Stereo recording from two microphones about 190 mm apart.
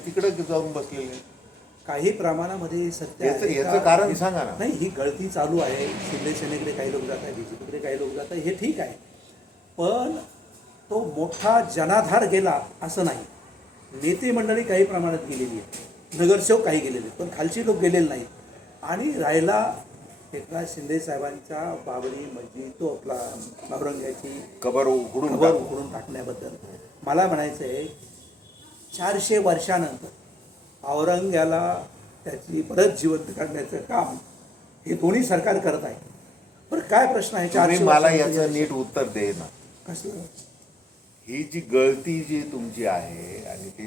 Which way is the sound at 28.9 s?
15° right (ahead or behind).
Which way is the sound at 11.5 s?
15° right (ahead or behind).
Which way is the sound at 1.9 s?
15° right (ahead or behind).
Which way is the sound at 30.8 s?
15° right (ahead or behind).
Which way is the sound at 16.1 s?
15° right (ahead or behind).